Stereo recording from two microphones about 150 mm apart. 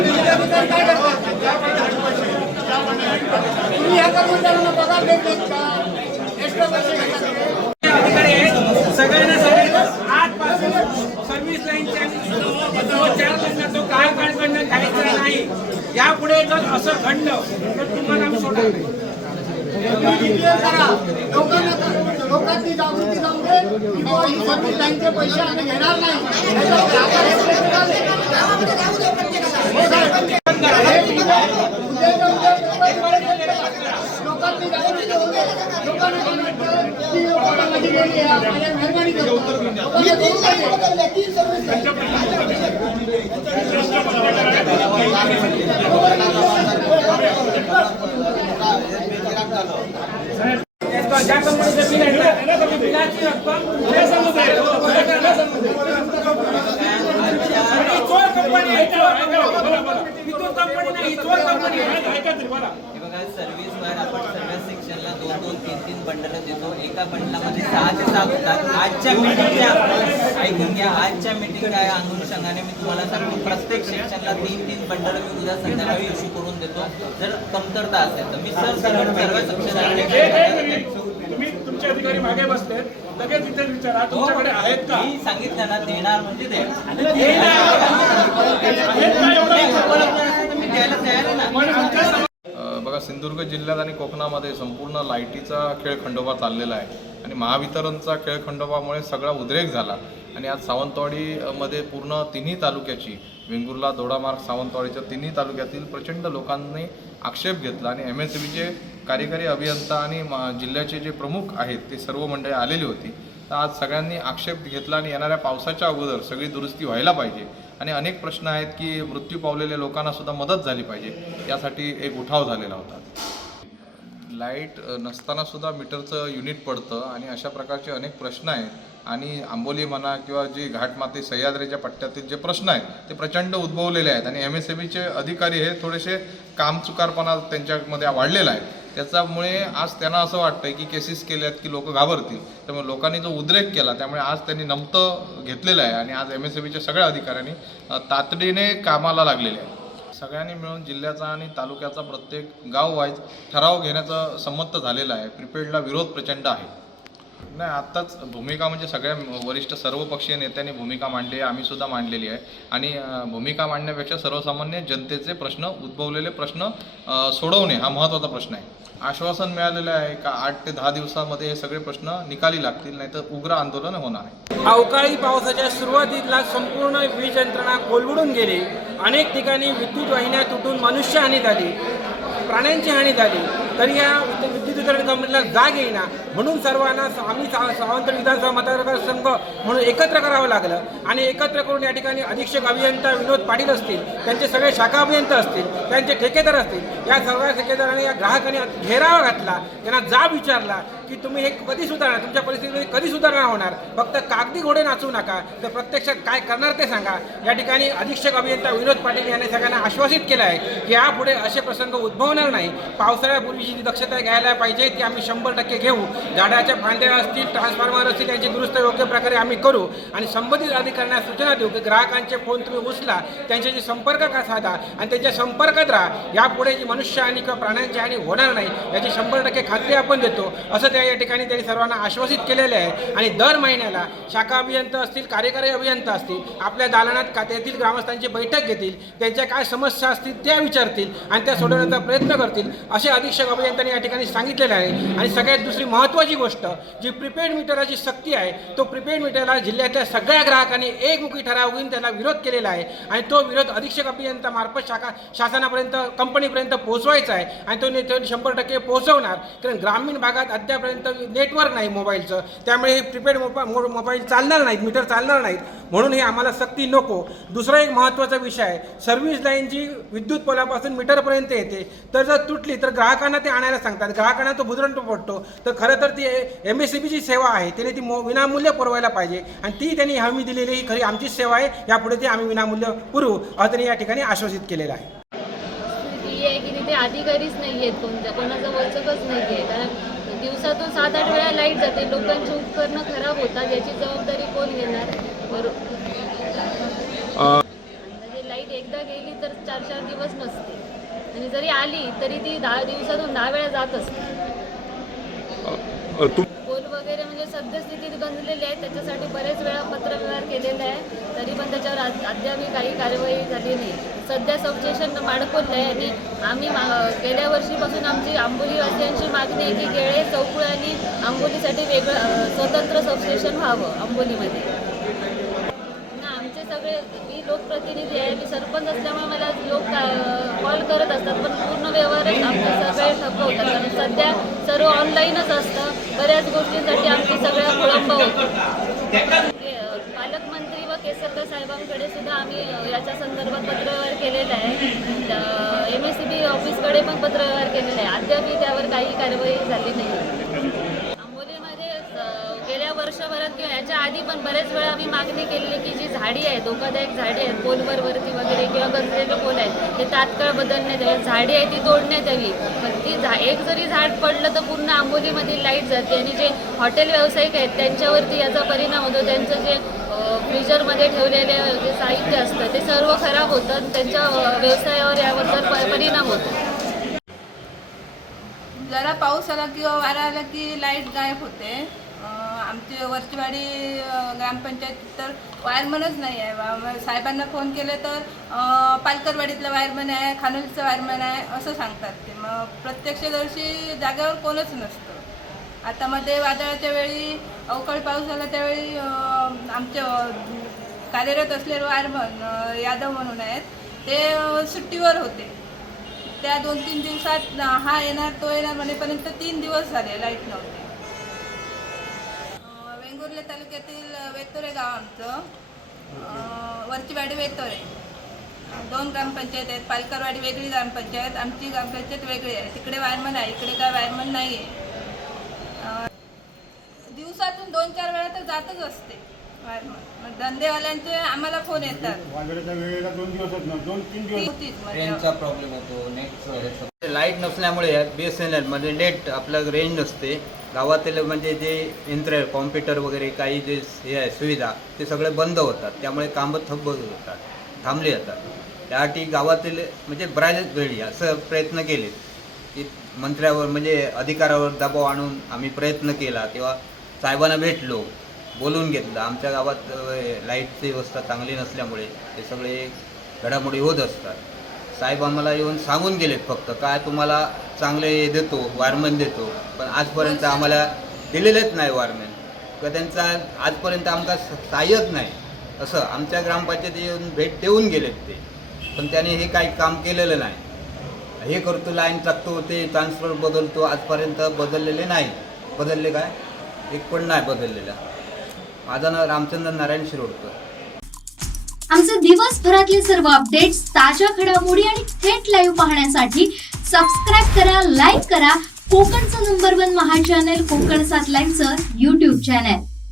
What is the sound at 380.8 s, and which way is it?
A woman's voice, centre (ahead or behind).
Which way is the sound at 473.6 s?
5° right (ahead or behind).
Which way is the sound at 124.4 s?
10° right (ahead or behind).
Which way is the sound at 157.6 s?
5° right (ahead or behind).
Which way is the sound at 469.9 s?
5° right (ahead or behind).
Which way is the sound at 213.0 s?
15° right (ahead or behind).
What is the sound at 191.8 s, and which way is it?
A man's voice, 10° right (ahead or behind).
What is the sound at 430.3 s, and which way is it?
A woman's voice, centre (ahead or behind).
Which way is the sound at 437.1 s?
5° right (ahead or behind).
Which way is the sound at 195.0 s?
10° right (ahead or behind).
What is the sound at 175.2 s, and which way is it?
A man's voice, centre (ahead or behind).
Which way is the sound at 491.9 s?
Centre (ahead or behind).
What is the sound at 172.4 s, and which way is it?
A man's voice, 5° right (ahead or behind).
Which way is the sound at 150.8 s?
5° right (ahead or behind).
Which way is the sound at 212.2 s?
25° right (ahead or behind).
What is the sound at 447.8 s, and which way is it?
A man's voice, 10° right (ahead or behind).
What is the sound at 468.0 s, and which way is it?
A man's voice, centre (ahead or behind).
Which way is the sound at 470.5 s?
15° right (ahead or behind).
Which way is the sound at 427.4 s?
5° right (ahead or behind).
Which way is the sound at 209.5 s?
20° right (ahead or behind).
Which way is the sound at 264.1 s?
20° right (ahead or behind).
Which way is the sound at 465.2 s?
10° right (ahead or behind).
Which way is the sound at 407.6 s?
Centre (ahead or behind).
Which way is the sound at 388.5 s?
Centre (ahead or behind).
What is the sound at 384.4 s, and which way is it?
Speech, centre (ahead or behind).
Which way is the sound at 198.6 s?
10° right (ahead or behind).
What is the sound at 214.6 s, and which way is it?
A woman's voice, 20° right (ahead or behind).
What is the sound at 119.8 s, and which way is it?
A man's voice, 10° right (ahead or behind).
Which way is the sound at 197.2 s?
25° right (ahead or behind).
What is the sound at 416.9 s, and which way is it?
A woman's voice, centre (ahead or behind).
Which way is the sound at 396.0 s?
Centre (ahead or behind).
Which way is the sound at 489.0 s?
15° right (ahead or behind).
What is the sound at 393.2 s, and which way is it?
Speech, 5° right (ahead or behind).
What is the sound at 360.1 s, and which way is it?
A woman's voice, 10° right (ahead or behind).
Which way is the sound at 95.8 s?
5° right (ahead or behind).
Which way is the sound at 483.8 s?
20° right (ahead or behind).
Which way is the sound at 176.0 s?
15° right (ahead or behind).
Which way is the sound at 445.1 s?
15° right (ahead or behind).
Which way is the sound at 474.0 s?
25° right (ahead or behind).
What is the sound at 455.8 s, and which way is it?
A man's voice, 10° right (ahead or behind).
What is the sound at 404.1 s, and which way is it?
Speech, centre (ahead or behind).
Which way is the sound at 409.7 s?
5° right (ahead or behind).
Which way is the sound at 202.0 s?
10° right (ahead or behind).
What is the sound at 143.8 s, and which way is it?
A man's voice, 5° right (ahead or behind).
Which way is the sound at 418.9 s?
Centre (ahead or behind).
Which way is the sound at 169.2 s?
5° right (ahead or behind).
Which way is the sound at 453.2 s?
10° right (ahead or behind).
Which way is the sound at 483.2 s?
10° right (ahead or behind).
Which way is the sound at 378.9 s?
Centre (ahead or behind).